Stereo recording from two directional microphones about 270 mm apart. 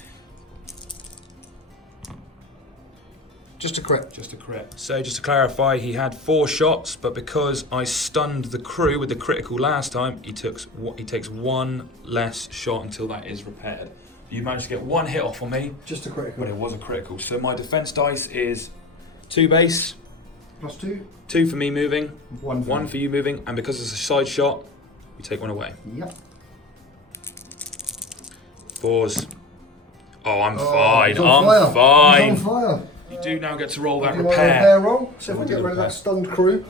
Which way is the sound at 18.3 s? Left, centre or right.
Centre.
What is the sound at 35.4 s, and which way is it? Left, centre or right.
Speech, centre.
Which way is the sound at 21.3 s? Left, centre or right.
Centre.